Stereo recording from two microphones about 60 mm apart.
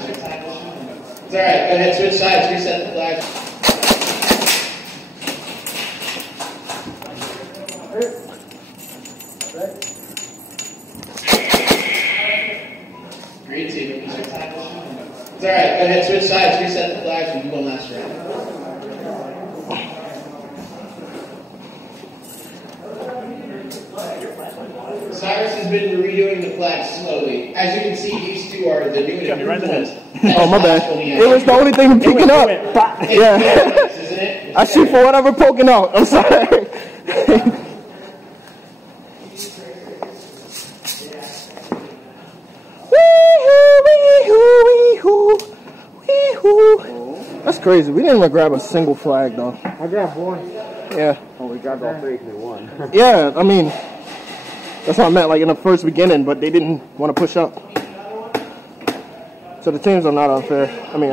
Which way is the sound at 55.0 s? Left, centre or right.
Right.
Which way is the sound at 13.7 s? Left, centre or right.
Right.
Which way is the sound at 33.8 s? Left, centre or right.
Right.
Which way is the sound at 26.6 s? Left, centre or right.
Right.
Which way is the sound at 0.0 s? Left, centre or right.
Right.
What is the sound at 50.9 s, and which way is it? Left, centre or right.
Speech, right.